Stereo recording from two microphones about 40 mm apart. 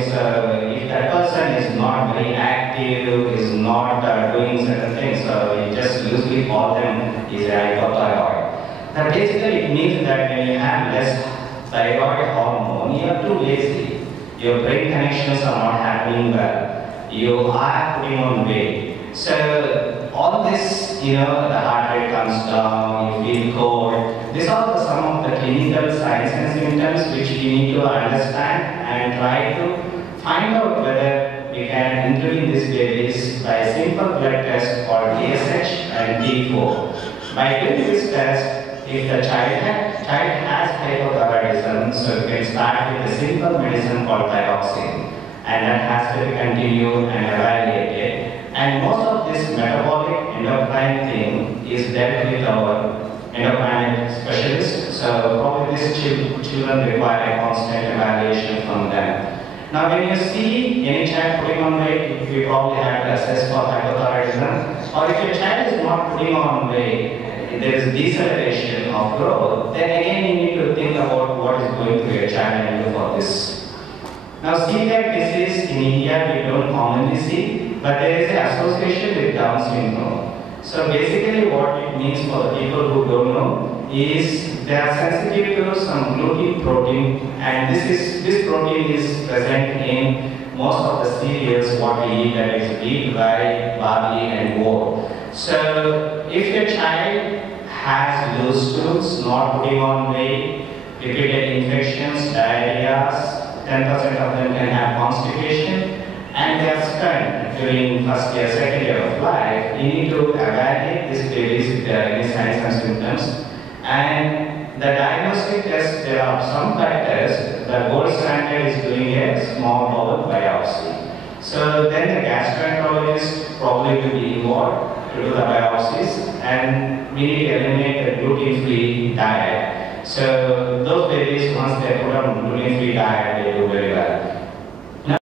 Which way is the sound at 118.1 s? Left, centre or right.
Centre.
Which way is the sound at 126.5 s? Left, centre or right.
Centre.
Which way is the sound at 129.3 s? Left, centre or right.
Centre.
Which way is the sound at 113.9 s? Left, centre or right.
Centre.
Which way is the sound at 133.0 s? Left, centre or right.
Centre.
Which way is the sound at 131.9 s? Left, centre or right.
Centre.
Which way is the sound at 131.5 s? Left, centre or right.
Centre.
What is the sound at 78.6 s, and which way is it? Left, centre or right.
Speech, centre.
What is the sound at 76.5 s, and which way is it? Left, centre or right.
Speech, centre.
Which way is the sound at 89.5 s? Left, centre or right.
Centre.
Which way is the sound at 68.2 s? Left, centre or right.
Centre.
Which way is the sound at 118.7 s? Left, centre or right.
Centre.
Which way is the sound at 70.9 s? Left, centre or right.
Centre.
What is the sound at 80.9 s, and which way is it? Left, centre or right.
Speech, centre.